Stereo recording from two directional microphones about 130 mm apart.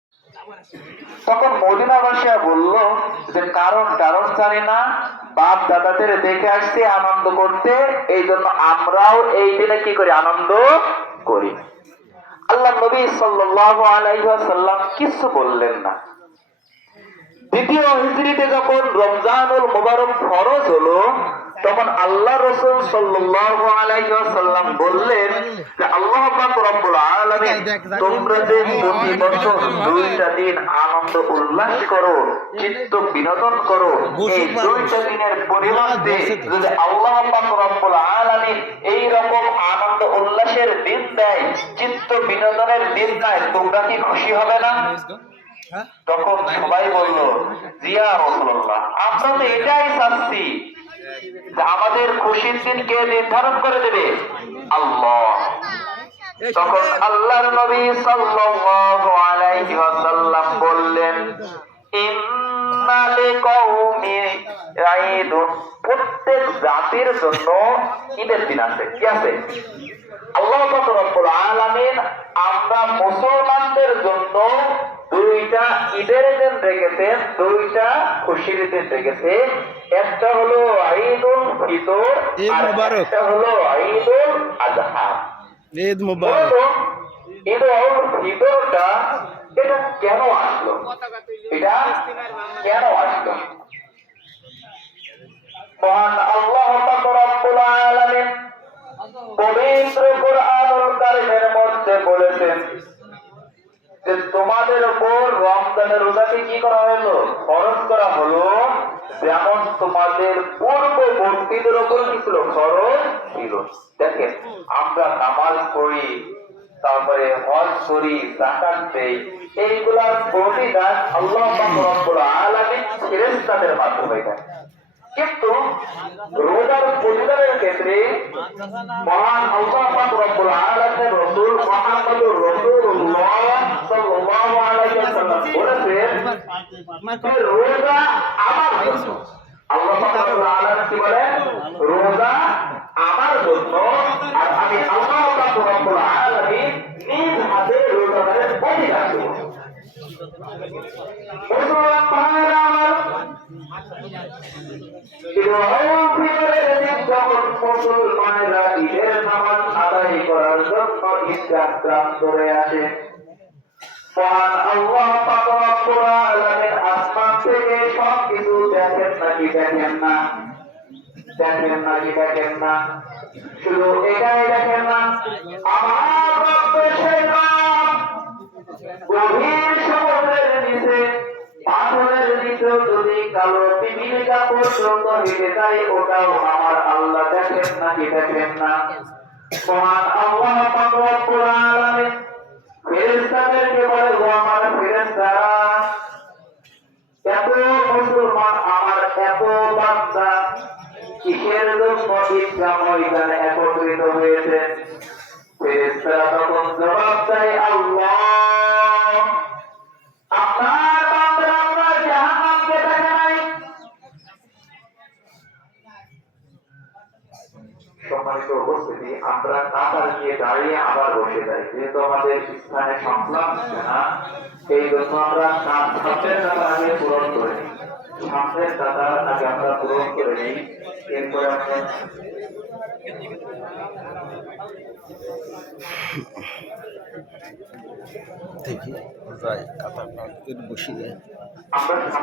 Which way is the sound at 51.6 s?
15° left (ahead or behind).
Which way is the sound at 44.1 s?
25° left (ahead or behind).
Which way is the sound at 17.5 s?
20° left (ahead or behind).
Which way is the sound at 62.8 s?
5° left (ahead or behind).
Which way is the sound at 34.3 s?
20° left (ahead or behind).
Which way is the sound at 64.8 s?
10° left (ahead or behind).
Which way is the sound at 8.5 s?
30° left (ahead or behind).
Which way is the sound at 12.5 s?
25° left (ahead or behind).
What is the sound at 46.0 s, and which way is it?
A man's voice, 25° left (ahead or behind).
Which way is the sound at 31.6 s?
10° left (ahead or behind).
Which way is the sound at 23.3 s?
15° left (ahead or behind).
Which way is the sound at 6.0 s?
35° left (ahead or behind).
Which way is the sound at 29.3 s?
5° right (ahead or behind).